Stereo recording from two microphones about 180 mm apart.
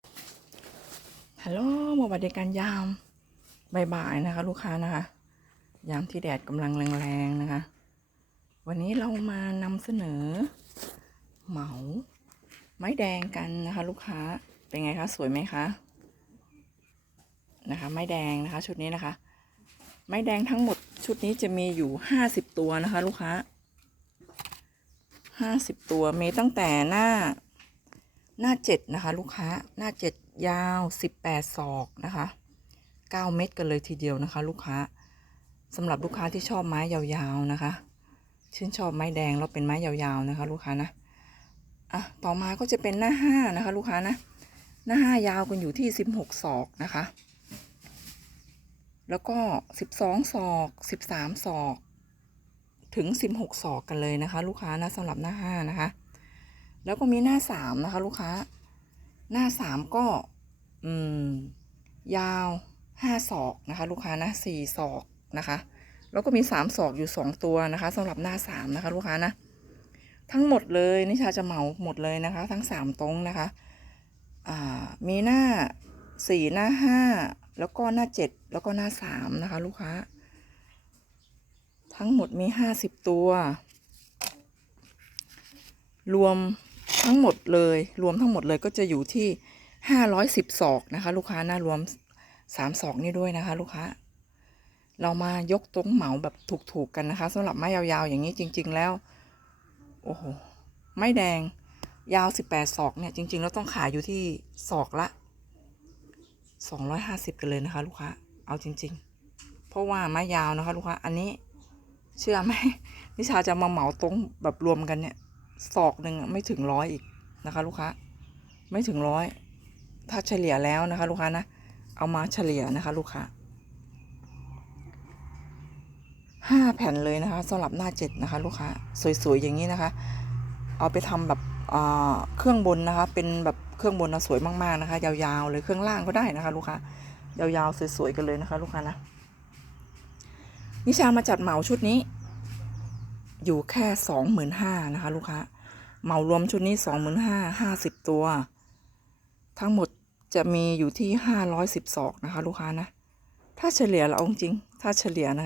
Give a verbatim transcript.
ฮัลโหลมาบรรยากาศยามบ่ายๆนะคะลูกค้านะคะยามที่แดดกำลังแรงๆนะคะวันนี้เรามานำเสนอเหมาไม้แดงกันนะคะลูกค้าเป็นไงคะสวยไหมคะนะคะไม้แดงนะคะชุดนี้นะคะไม้แดงทั้งหมดชุดนี้จะมีอยู่ห้าสิบตัวนะคะลูกค้าห้าสิบตัวมีตั้งแต่หน้าหน้าเจ็ดนะคะลูกค้าหน้าเจ็ดยาวสิบแปดศอกนะคะเก้าเม็ดกันเลยทีเดียวนะคะลูกค้าสำหรับลูกค้าที่ชอบไม้ยาวๆนะคะชื่นชอบไม้แดงแล้วเป็นไม้ยาวๆนะคะลูกค้านะอ่ะต่อมาก็จะเป็นหน้าห้านะคะลูกค้านะหน้าห้ายาวกันอยู่ที่สิบหกศอกนะคะแล้วก็สิบสองศอกสิบสามศอกถึงสิบหกศอกกันเลยนะคะลูกค้านะสำหรับหน้าห้านะคะแล้วก็มีหน้าสามนะคะลูกค้าหน้าสามก็อืมยาวห้าศอกนะคะลูกค้านะสี่ศอกนะคะแล้วก็มีสามศอกอยู่สองตัวนะคะสำหรับหน้าสามนะคะลูกค้านะทั้งหมดเลยนิชาจะเหมาหมดเลยนะคะทั้งสามตรงนะคะอ่ามีหน้าสี่หน้าห้าแล้วก็หน้าเจ็ดแล้วก็หน้าสามนะคะลูกค้าทั้งหมดมีห้าสิบตัวรวมทั้งหมดเลยรวมทั้งหมดเลยก็จะอยู่ที่ห้าร้อยสิบศอกนะคะลูกค้านะรวมสามศอกนี่ด้วยนะคะลูกค้าเรามายกตรงเหมาแบบถูกๆกันนะคะสำหรับไม้ยาวๆอย่างนี้จริงๆแล้วโอ้โหไม้แดงยาวสิบแปดศอกเนี่ยจริงๆแล้วต้องขายอยู่ที่ศอกละสองร้อยห้าสิบกันเลยนะคะลูกค้าเอาจริงๆเพราะว่าไม้ยาวนะคะลูกค้าอันนี้เชื่อไหมนิชาจะมาเหมาตรงแบบรวมกันเนี่ยศอกหนึ่งไม่ถึงร้อยอีกนะคะลูกค้าไม่ถึงร้อยถ้าเฉลี่ยแล้วนะคะลูกค้านะเอามาเฉลี่ยนะคะลูกค้าห้าแผ่นเลยนะคะสำหรับหน้าเจ็ดนะคะลูกค้าสวยๆอย่างนี้นะคะเอาไปทำแบบเครื่องบนนะคะเป็นแบบเครื่องบนนะสวยมากๆนะคะยาวๆเลยเครื่องล่างก็ได้นะคะลูกค้ายาวๆสวยๆกันเลยนะคะลูกค้านะนิชามาจัดเหมาชุดนี้อยู่แค่สองหมื่นห้านะคะลูกค้าเหมารวมชุดนี้สองหมื่นห้าห้าสิบตัวทั้งหมดจะมีอยู่ที่ห้าร้อยสิบศอกนะคะลูกค้านะถ้าเฉลี่ยเราเอาจริงถ้าเฉลี่ยนะคะ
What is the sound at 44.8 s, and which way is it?
Speech, 10° left (ahead or behind).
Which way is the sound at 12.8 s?
10° left (ahead or behind).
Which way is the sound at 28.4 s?
15° left (ahead or behind).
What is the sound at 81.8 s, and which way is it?
Speech, 15° left (ahead or behind).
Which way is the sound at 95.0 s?
5° left (ahead or behind).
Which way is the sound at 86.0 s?
15° left (ahead or behind).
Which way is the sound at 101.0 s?
10° left (ahead or behind).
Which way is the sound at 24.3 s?
45° right (ahead or behind).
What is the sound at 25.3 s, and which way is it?
Speech, centre (ahead or behind).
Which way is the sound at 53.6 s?
10° left (ahead or behind).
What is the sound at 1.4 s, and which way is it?
Speech, centre (ahead or behind).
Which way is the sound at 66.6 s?
5° left (ahead or behind).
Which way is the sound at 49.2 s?
10° left (ahead or behind).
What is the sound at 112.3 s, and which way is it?
A woman's voice, centre (ahead or behind).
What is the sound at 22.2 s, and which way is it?
Speech, 5° left (ahead or behind).